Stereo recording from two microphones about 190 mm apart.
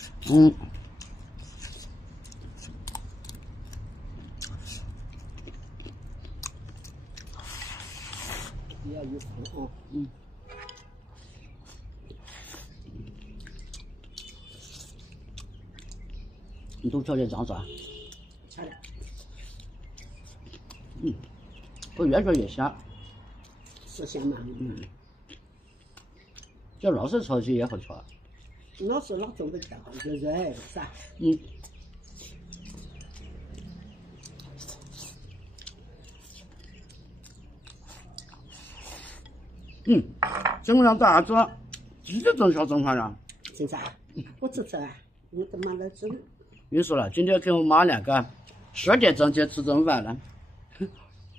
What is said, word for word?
嗯。嗯。你都条件这样子啊？嗯，不越做越香。是香嘛？嗯。这老是炒起也好吃。老是老种不掉，就热那个啥。嗯。嗯，今晚上大家做鸡的蒸小蒸饭呀？现在我吃吃啊，你他妈的吃。你说了，今天跟我妈两个十二点钟就吃中饭了。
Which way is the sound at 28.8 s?
55° right (ahead or behind).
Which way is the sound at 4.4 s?
15° left (ahead or behind).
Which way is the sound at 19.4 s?
5° left (ahead or behind).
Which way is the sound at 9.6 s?
55° right (ahead or behind).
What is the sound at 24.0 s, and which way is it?
Cutlery, 55° right (ahead or behind).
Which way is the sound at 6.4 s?
15° left (ahead or behind).